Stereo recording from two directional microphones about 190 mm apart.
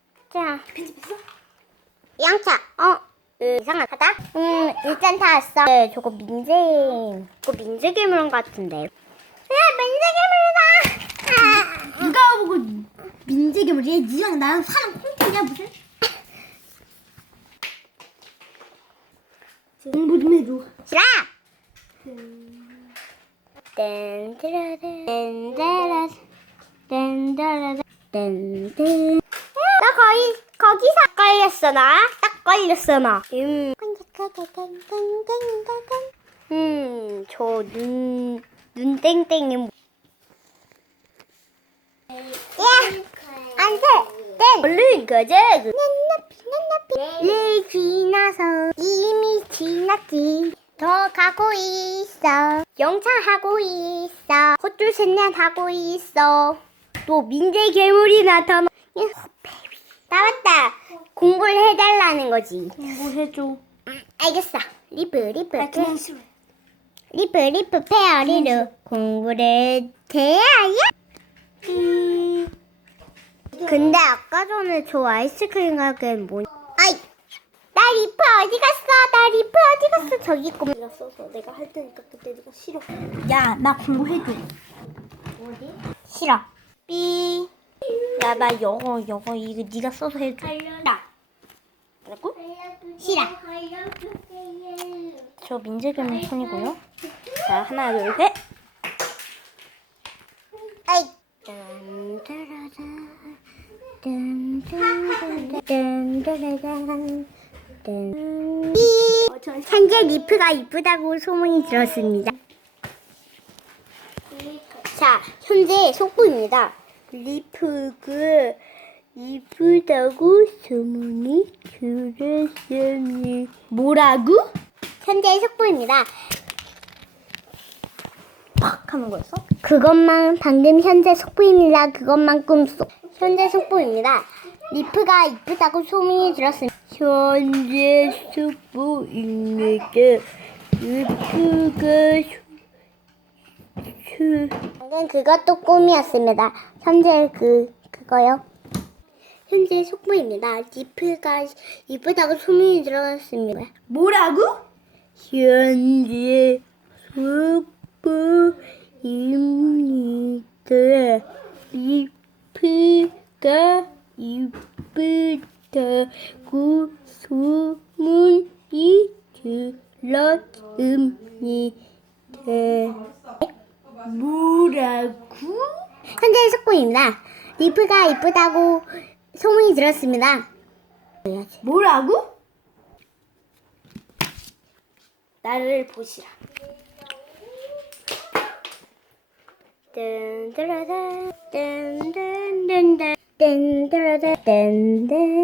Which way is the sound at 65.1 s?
5° right (ahead or behind).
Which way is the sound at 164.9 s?
20° left (ahead or behind).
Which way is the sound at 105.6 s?
5° right (ahead or behind).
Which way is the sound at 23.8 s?
5° right (ahead or behind).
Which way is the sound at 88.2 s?
5° right (ahead or behind).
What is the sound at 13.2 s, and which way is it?
Speech, 20° left (ahead or behind).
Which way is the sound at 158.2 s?
15° left (ahead or behind).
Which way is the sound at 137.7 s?
20° left (ahead or behind).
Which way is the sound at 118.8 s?
10° left (ahead or behind).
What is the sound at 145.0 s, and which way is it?
A child's voice, 15° left (ahead or behind).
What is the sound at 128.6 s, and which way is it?
Speech, 15° right (ahead or behind).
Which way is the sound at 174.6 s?
10° left (ahead or behind).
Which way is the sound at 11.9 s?
20° right (ahead or behind).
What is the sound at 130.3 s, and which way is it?
A child's voice, 10° right (ahead or behind).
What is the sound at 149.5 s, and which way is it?
A child's voice, 25° left (ahead or behind).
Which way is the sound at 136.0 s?
20° left (ahead or behind).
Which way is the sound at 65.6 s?
40° left (ahead or behind).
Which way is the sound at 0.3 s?
10° right (ahead or behind).